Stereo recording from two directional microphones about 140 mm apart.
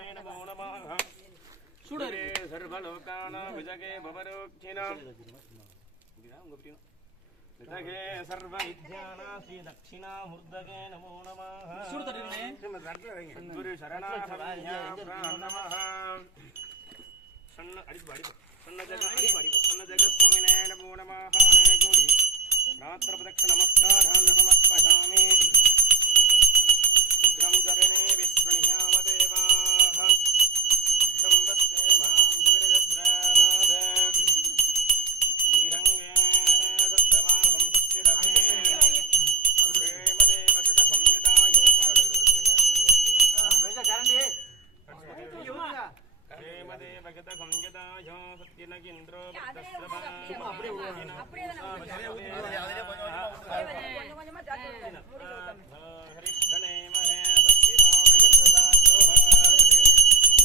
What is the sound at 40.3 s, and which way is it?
Bell, 5° left (ahead or behind).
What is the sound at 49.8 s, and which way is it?
Speech, 15° left (ahead or behind).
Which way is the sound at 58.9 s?
15° left (ahead or behind).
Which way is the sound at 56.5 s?
20° left (ahead or behind).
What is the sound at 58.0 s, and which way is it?
Music, 15° left (ahead or behind).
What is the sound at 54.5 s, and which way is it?
Speech, centre (ahead or behind).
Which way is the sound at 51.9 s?
25° left (ahead or behind).